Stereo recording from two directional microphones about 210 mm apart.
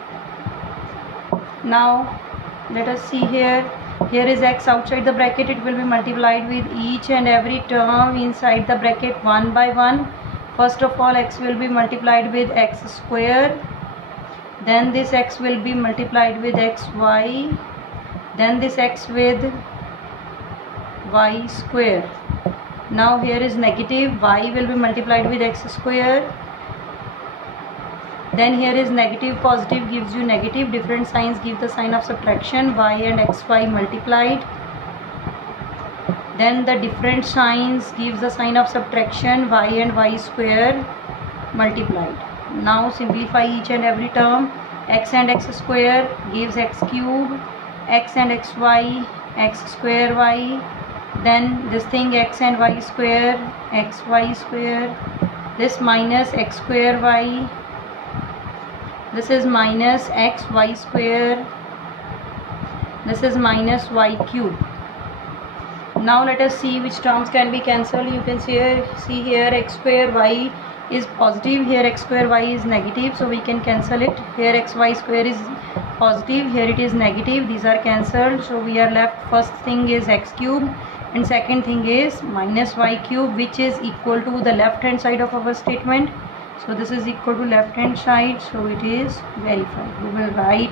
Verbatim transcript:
Now let us see here. Here is x outside the bracket. It will be multiplied with each and every term inside the bracket one by one. First of all, x will be multiplied with x square. Then this x will be multiplied with xy. Then this x with y square. Now here is negative. Y will be multiplied with x square. Then here is negative, positive gives you negative. Different signs give the sign of subtraction. Y and xy multiplied. Then the different signs gives the sign of subtraction. Y and y square multiplied. Now simplify each and every term. X and x square gives x cube. X and xy, x square y. Then this thing x and y square, xy square. This minus x square y. This is minus x y square. This is minus y cube. Now let us see which terms can be cancelled. You can see here, see here x square y is positive. Here x square y is negative. So we can cancel it. Here xy square is positive. Here it is negative. These are cancelled. So we are left. First thing is x cube. And second thing is minus y cube, which is equal to the left hand side of our statement. So this is equal to left hand side, so it is verified. We will write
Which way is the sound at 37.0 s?
65° left (ahead or behind).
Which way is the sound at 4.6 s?
65° left (ahead or behind).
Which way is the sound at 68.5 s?
45° left (ahead or behind).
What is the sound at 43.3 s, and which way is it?
A woman's voice, 65° left (ahead or behind).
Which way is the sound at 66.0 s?
65° left (ahead or behind).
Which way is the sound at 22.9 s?
65° left (ahead or behind).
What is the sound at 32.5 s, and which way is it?
A woman's voice, 65° left (ahead or behind).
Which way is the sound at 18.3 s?
65° left (ahead or behind).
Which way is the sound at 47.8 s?
65° left (ahead or behind).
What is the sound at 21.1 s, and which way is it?
A woman's voice, 65° left (ahead or behind).